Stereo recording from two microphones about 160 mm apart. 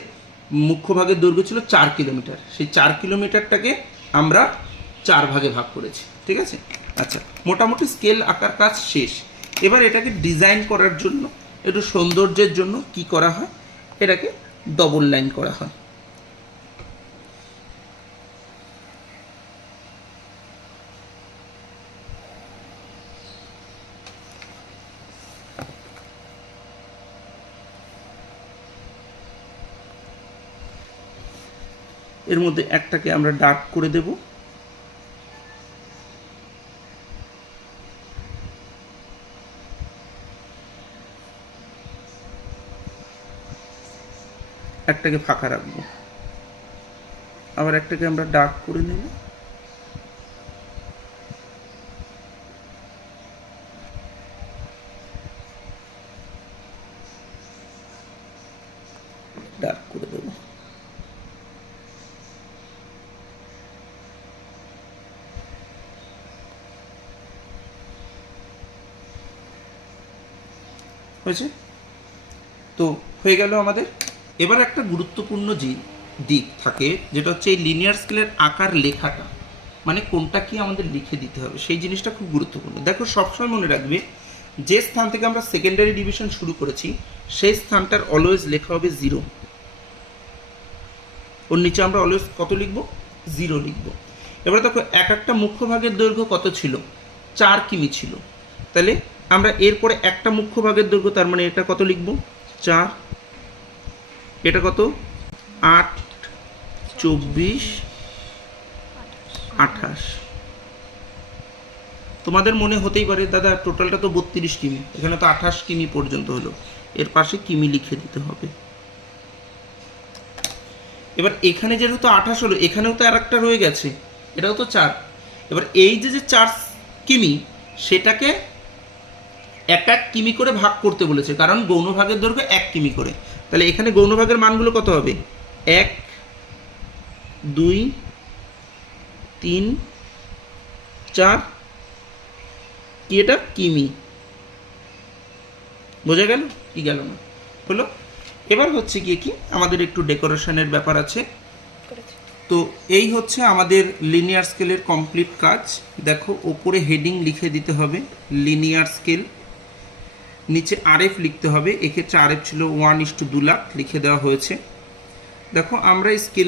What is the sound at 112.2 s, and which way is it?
A man's voice, 40° left (ahead or behind).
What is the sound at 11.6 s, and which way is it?
Speech, 30° left (ahead or behind).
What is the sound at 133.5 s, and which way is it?
Speech, 35° left (ahead or behind).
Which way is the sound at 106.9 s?
30° left (ahead or behind).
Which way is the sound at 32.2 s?
30° left (ahead or behind).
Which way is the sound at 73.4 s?
35° left (ahead or behind).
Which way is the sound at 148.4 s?
45° left (ahead or behind).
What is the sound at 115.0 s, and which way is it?
Speech, 40° left (ahead or behind).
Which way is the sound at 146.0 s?
30° left (ahead or behind).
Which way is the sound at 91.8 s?
35° left (ahead or behind).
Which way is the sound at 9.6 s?
50° left (ahead or behind).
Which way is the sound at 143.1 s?
25° left (ahead or behind).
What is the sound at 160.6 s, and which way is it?
Speech, 80° left.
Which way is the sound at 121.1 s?
40° left (ahead or behind).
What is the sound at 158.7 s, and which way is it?
Speech, 75° left (ahead or behind).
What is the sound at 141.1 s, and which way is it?
Speech, 30° left (ahead or behind).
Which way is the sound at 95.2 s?
40° left (ahead or behind).